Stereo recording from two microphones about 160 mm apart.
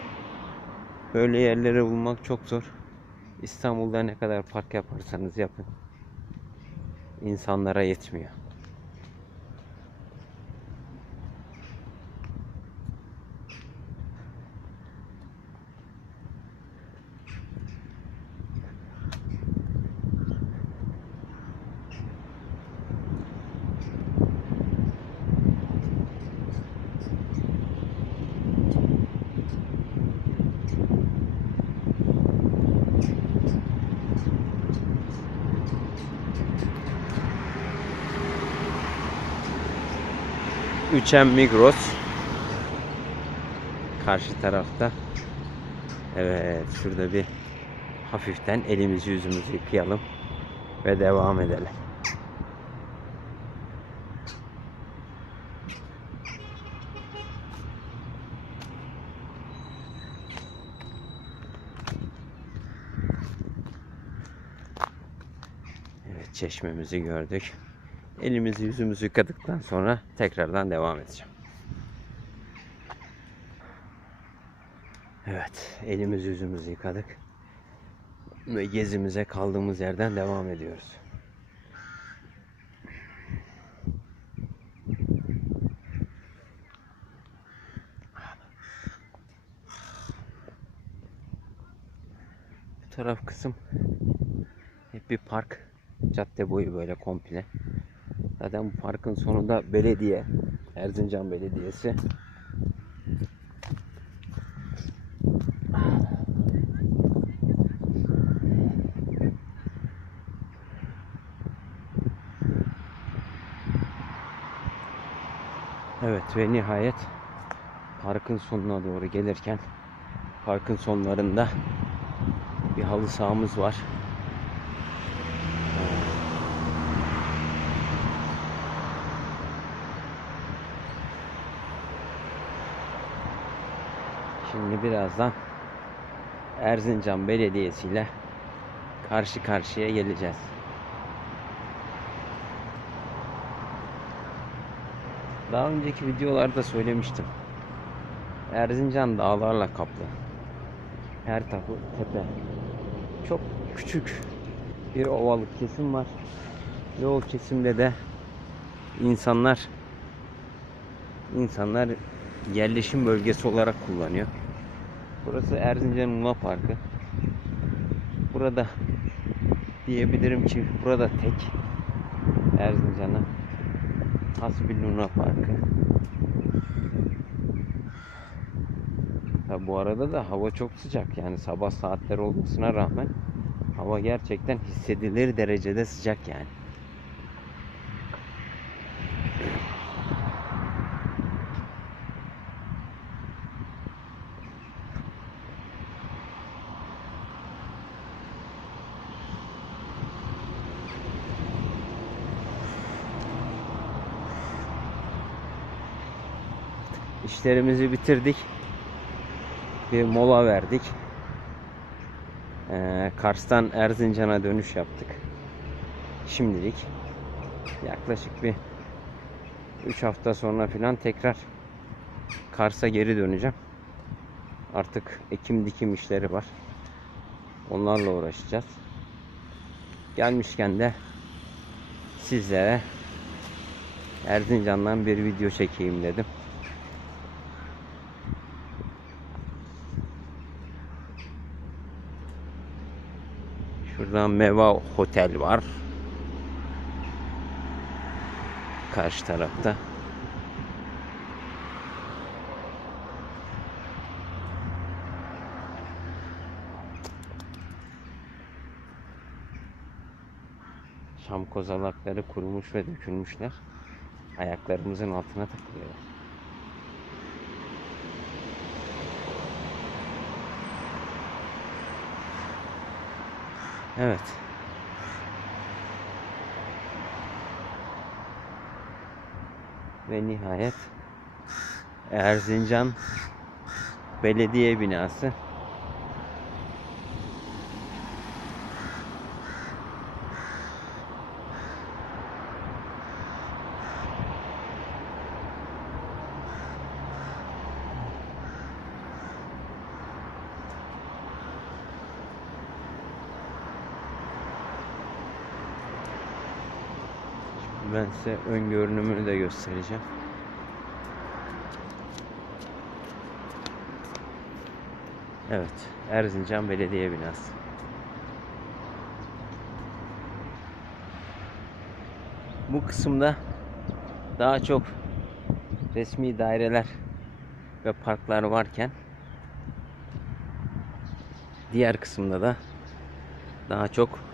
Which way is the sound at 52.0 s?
30° right (ahead or behind).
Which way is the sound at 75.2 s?
Centre (ahead or behind).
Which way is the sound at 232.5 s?
15° right (ahead or behind).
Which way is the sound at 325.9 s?
5° right (ahead or behind).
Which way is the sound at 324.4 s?
5° left (ahead or behind).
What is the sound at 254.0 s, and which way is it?
Vehicle, 40° right (ahead or behind).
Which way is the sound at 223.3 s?
15° right (ahead or behind).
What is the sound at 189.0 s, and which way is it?
Vehicle, 50° right (ahead or behind).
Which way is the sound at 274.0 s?
5° right (ahead or behind).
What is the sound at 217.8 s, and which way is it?
Speech, 15° right (ahead or behind).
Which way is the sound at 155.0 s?
15° right (ahead or behind).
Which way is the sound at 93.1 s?
15° right (ahead or behind).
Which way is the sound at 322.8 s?
5° left (ahead or behind).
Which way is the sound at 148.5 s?
5° right (ahead or behind).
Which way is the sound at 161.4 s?
15° left (ahead or behind).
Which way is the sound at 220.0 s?
15° right (ahead or behind).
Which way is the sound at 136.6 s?
5° right (ahead or behind).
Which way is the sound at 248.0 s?
10° left (ahead or behind).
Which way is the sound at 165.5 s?
10° right (ahead or behind).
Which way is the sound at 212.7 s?
20° right (ahead or behind).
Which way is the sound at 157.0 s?
20° right (ahead or behind).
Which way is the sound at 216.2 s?
15° right (ahead or behind).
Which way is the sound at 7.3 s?
10° right (ahead or behind).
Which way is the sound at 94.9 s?
5° left (ahead or behind).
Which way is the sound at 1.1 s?
10° left (ahead or behind).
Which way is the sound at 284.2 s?
Centre (ahead or behind).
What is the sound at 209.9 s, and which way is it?
Speech, 20° right (ahead or behind).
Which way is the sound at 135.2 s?
10° right (ahead or behind).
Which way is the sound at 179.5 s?
5° right (ahead or behind).